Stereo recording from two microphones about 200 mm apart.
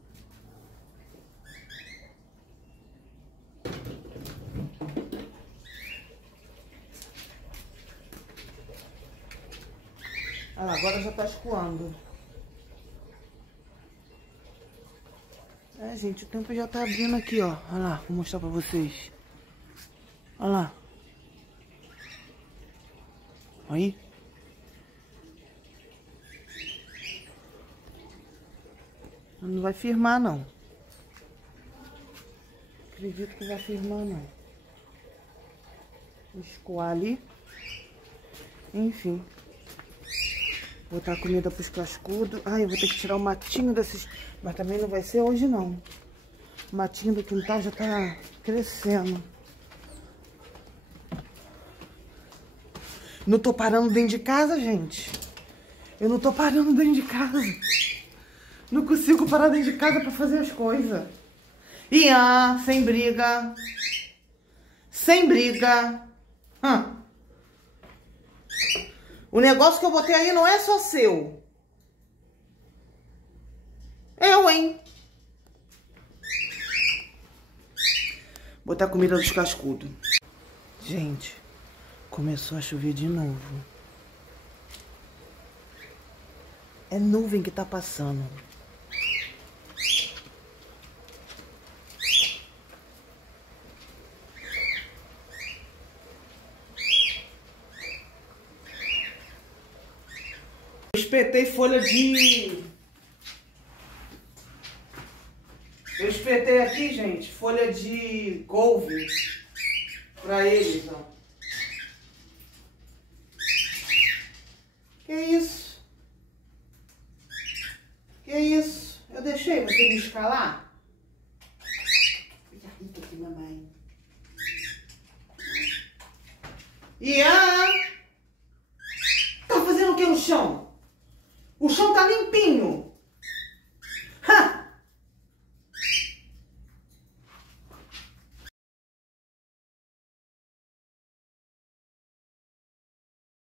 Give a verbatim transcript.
Olha lá, agora já tá escoando. É, gente, o tempo já tá abrindo aqui, ó. Olha lá, vou mostrar pra vocês. Olha lá. Aí. Não vai firmar, não. Acredito que vai firmar, não. Vou escoar ali. Enfim. Botar comida pros cascudos. Ai, eu vou ter que tirar o matinho desses... Mas também não vai ser hoje, não. O matinho do quintal já tá crescendo. Não tô parando dentro de casa, gente. Eu não tô parando dentro de casa. Não consigo parar dentro de casa pra fazer as coisas. Ian, sem briga. Sem briga. Hum. O negócio que eu botei aí não é só seu. Eu, hein? Botar comida dos cascudos. Gente, começou a chover de novo. É nuvem que tá passando. espetei folha de... Eu espetei aqui, gente, folha de couve pra eles, ó. Que isso? Que isso? Eu deixei você me escalar? Fica rica aqui, mamãe. Ian! Tá fazendo o que no chão? O chão tá limpinho. Ha!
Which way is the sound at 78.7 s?
Centre (ahead or behind).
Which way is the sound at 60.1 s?
10° right (ahead or behind).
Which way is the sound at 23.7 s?
5° right (ahead or behind).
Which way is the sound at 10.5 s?
35° right (ahead or behind).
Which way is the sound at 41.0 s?
15° right (ahead or behind).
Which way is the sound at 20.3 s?
10° right (ahead or behind).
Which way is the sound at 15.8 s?
15° right (ahead or behind).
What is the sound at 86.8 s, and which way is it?
A woman's voice, 15° left (ahead or behind).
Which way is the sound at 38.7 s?
15° right (ahead or behind).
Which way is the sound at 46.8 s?
20° right (ahead or behind).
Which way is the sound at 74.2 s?
10° left (ahead or behind).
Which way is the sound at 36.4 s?
10° right (ahead or behind).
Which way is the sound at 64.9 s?
5° right (ahead or behind).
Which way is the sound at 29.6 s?
10° right (ahead or behind).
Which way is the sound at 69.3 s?
15° left (ahead or behind).